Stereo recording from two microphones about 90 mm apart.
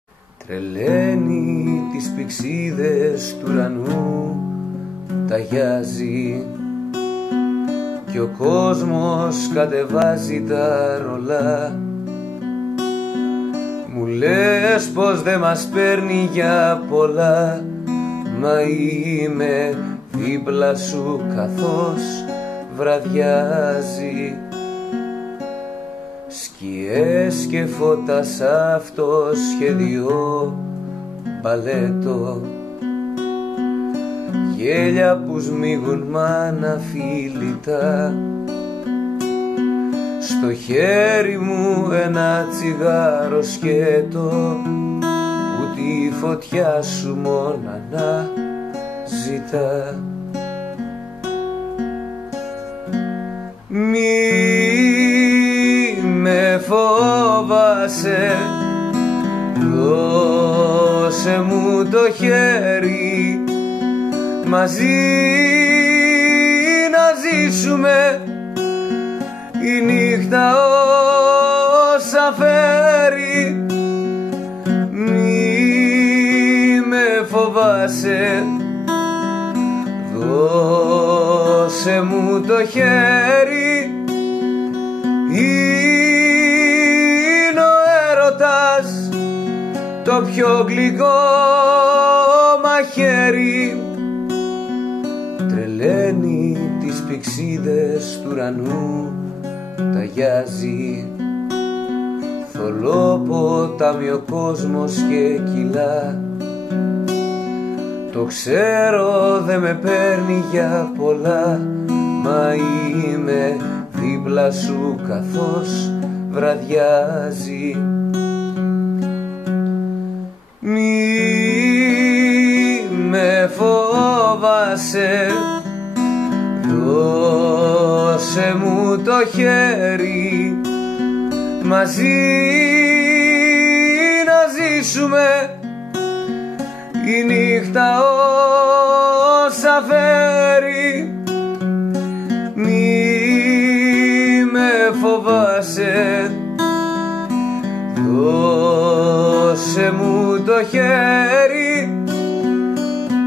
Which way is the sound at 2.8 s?
20° left (ahead or behind).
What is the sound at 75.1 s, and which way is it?
Music, 5° left (ahead or behind).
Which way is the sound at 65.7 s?
5° left (ahead or behind).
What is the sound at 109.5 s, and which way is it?
Music, centre (ahead or behind).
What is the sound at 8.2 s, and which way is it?
Music, 10° left (ahead or behind).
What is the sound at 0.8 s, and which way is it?
Music, 10° left (ahead or behind).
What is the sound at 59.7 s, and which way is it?
Music, 5° left (ahead or behind).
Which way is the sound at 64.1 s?
40° right (ahead or behind).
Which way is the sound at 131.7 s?
5° left (ahead or behind).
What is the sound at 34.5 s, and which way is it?
Music, 5° left (ahead or behind).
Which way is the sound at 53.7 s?
5° left (ahead or behind).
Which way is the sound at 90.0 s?
5° left (ahead or behind).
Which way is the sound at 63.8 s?
55° right (ahead or behind).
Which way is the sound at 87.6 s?
5° left (ahead or behind).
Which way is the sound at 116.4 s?
5° left (ahead or behind).